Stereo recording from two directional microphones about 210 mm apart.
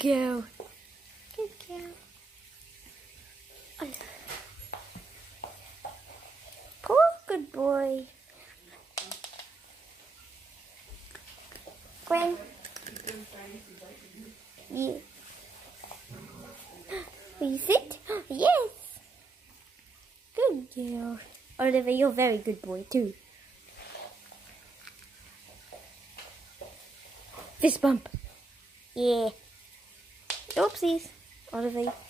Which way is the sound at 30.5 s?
Centre (ahead or behind).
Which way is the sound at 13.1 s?
35° right (ahead or behind).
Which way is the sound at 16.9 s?
10° right (ahead or behind).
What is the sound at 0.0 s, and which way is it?
Speech, 5° right (ahead or behind).